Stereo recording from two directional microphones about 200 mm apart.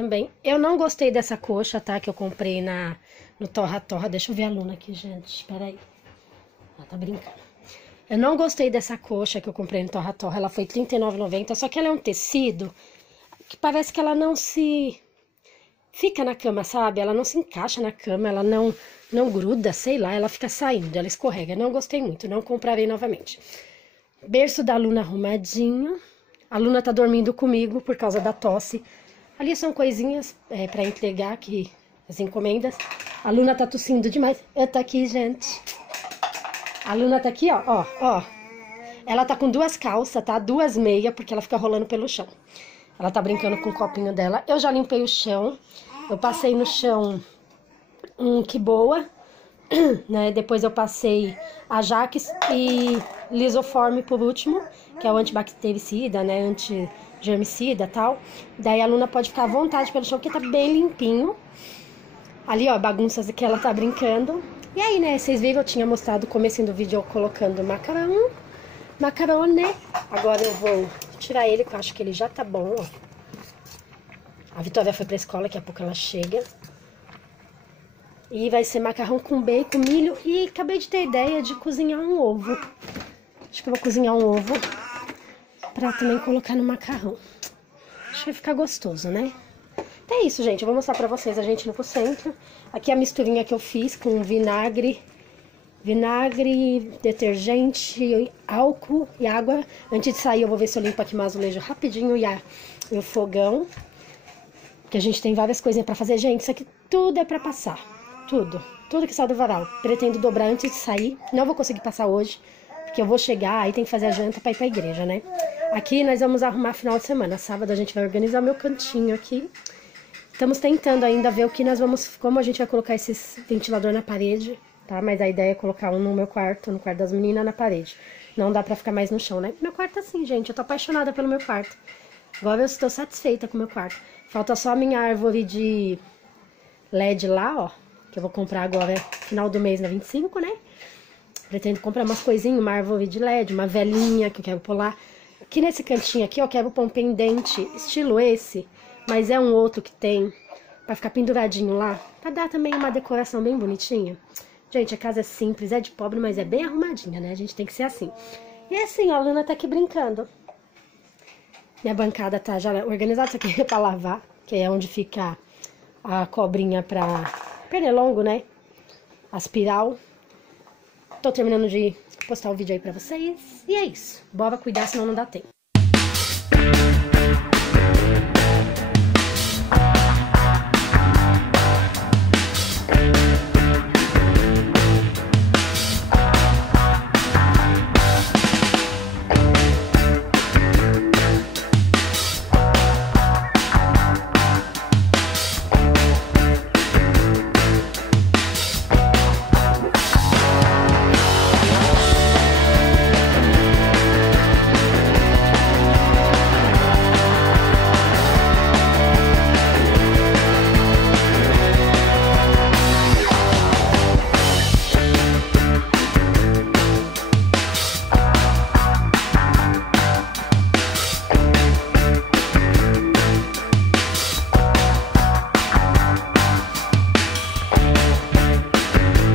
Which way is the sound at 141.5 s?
10° left (ahead or behind).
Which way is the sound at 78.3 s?
10° left (ahead or behind).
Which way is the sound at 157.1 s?
20° left (ahead or behind).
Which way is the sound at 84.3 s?
Centre (ahead or behind).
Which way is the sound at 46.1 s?
Centre (ahead or behind).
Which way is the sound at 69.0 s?
25° left (ahead or behind).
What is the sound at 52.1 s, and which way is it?
A child's voice, 35° left (ahead or behind).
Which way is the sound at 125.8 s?
30° left (ahead or behind).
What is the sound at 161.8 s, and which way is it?
Speech, 10° left (ahead or behind).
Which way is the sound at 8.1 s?
5° left (ahead or behind).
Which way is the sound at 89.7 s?
5° left (ahead or behind).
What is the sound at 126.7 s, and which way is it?
Speech, 25° left (ahead or behind).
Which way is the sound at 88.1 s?
5° left (ahead or behind).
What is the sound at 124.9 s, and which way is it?
A woman's voice, 40° left (ahead or behind).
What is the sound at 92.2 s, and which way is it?
Speech, 5° left (ahead or behind).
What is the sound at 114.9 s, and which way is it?
Speech, 10° left (ahead or behind).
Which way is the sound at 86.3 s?
25° left (ahead or behind).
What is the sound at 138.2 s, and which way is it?
Speech, 10° left (ahead or behind).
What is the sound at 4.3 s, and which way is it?
Speech, 15° left (ahead or behind).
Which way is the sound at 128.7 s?
15° left (ahead or behind).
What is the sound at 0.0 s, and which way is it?
Speech, 5° left (ahead or behind).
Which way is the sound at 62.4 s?
10° left (ahead or behind).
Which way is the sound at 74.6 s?
10° left (ahead or behind).